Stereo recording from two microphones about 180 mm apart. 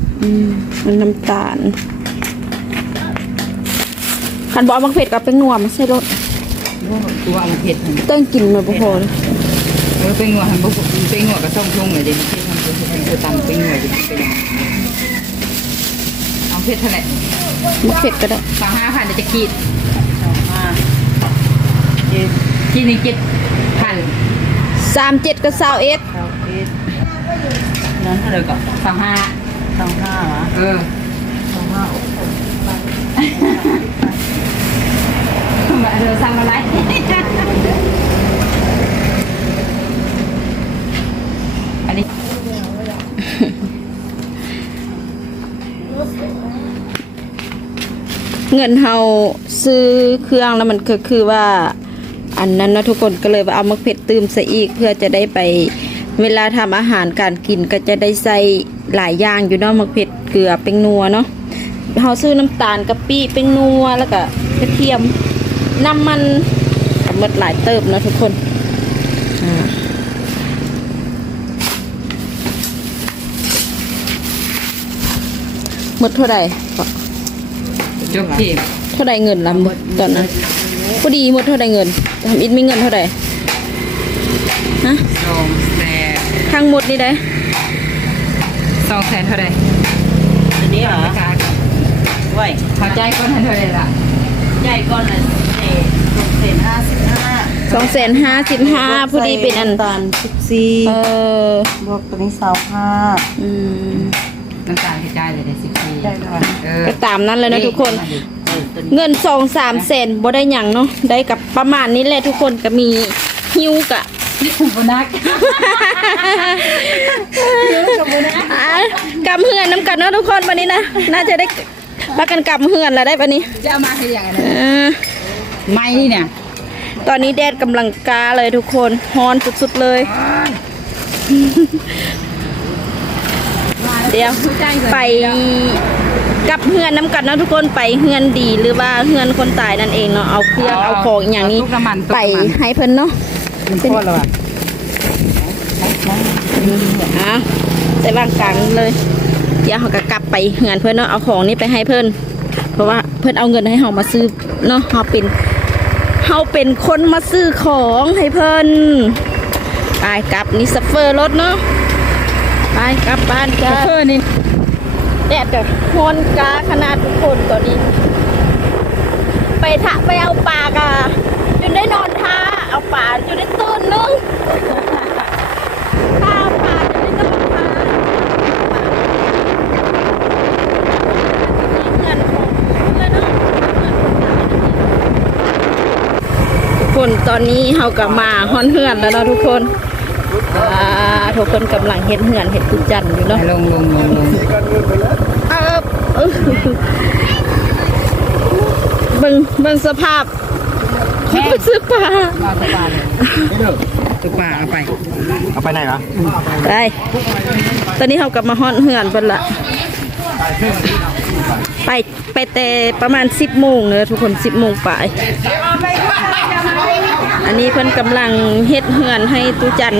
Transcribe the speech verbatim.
อืมมันน้ำตาลขันบอกมักเผ็ดกับเป็นนัวมันใช่รสตัวมักเผ็ดต้องกินมาพอเลยเออเป็นนัวหันบุกเป็นนัวกับส้มชุ่มเลยเดี๋ยวที่ทำเป็นเป็นตำเป็นนัวจะเป็นยังเอาเผ็ดเท่าไหร่มักเผ็ดก็ได้สองห้าพันจะขีดสองห้าขีดหนึ่งเจ็ดพันสามเจ็ดกับสาวเอสสาวเอสนั้นเท่าไหร่ก่อนสองห้าสองห้าเหรอเออสองห้าเธอสั่งอะไรอันนี้เงินเฮาซื้อเครื่องแล้วมันก็คือว่าอันนั้นนะทุกคนก็เลยว่าเอามะเขือเทศตื่มใส่อีกเพื่อจะได้ไปเวลาทำอาหารการกินก็จะได้ใส่หลายอย่างอยู่เนาะมะเขือเกลือเป็นนัวเนาะเฮาซื้อน้ำตาลกะปิเป็นนัวแล้วก็กระเทียมน้ำมันหมดหลายเติบนะทุกคนหมดเท่าไหร่จบที่เท่าไหร่เงินละหมดตอนนั้นพอดีหมดเท่าไหร่เงินทำอินมีเงินเท่าไหร่ฮะสองแสนทั้งหมดนี่ได้สองแสนเท่าไหร่อันนี้เหรอไว้ขอใจก้อนเท่าไหร่ล่ะใจก้อนน่ะสองแสนห้าสิบห้าสองแสนห้าสิบห้าพอดีเป็นอันตาลสิบสี่เออบวกตัวนี้สาวห้าอืมน้ำตาลกระจายเลยได้สิบสี่ก็ตามนั้นเลยนะทุกคนเงินสองสามแสนบ่ได้หยังเนาะได้กับประมาณนี้แหละทุกคนก็มีหิวกะบนักหิวกับบนักกำเหือนน้ำกันเนาะทุกคนวันนี้นะน่าจะได้พักกันกำเหือนแล้วได้วันนี้จะมาคืออย่างไรไม่เนี่ยตอนนี้แดดกำลังกาเลยทุกคนฮ้อนสุดๆเลยเดี๋ยวไปกับเฮือนน้ำกัดนะทุกคนไปเฮือนดีหรือว่าเฮือนคนตายนั่นเองเนาะเอาเครื่องเอาของอย่างนี้ไปให้เพิ่นเนาะเป็นพ่อเราอ่ะอ่ะใส่วางกลางเลยเดี๋ยวเขาก็กลับไปเฮือนเพิ่นเนาะเอาของนี้ไปให้เพิ่นเพราะว่าเพิ่นเอาเงินให้เขามาซื้อเนาะเขาเป็นเขาเป็นคนมาซื้อของให้เพิ่นไปกลับนี่ซัฟเฟอร์รถเนาะไปกลับบ้านจ้าเพื่อนนี่แดดจะฮอนกาขนาดทุกคนตอนนี้ไปถะไปเอาปลากะจนได้นอนท่าเอาปลาจนได้ตื่นนึงท่าปลาจนได้นอนท่าเงินของเงินเนาะทุกคนตอนนี้เขากลับมาฮอนเฮือนแล้วเนาะทุกคนทุกคนกำลังเห็นเหือนเห็นกุจันอยู่เนาะลงลงลงลงเออเบิ่งเบิ่งสภาพแม่ซื้อปลาซื้อปลาซื้อปลาเอาไปเอาไปไหนล่ะได้ตอนนี้เขากลับมาฮ้อนเหือนเพิ่นละไปไปแต่ประมาณสิบโมงเลยทุกคนสิบโมงไปอันนี้เพิ่นกำลังเฮ็ดเหือนให้ตุจัน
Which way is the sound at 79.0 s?
20° left (ahead or behind).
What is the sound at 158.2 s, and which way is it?
Speech, 10° left (ahead or behind).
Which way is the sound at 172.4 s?
5° left (ahead or behind).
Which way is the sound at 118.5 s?
15° left (ahead or behind).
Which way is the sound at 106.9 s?
Centre (ahead or behind).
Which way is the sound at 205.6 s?
10° left (ahead or behind).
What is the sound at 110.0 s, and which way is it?
Speech, 5° left (ahead or behind).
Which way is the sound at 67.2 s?
15° left (ahead or behind).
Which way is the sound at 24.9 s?
15° left (ahead or behind).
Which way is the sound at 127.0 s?
Centre (ahead or behind).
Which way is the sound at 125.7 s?
50° left (ahead or behind).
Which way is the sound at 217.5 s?
10° left (ahead or behind).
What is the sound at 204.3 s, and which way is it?
Speech, 60° right (ahead or behind).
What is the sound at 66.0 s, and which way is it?
Speech, centre (ahead or behind).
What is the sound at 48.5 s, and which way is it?
A woman's voice, 15° left (ahead or behind).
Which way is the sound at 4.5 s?
5° left (ahead or behind).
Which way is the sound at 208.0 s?
10° left (ahead or behind).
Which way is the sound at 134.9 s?
10° left (ahead or behind).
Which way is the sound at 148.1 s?
5° left (ahead or behind).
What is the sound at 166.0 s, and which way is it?
Speech, centre (ahead or behind).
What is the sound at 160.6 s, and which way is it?
Speech, centre (ahead or behind).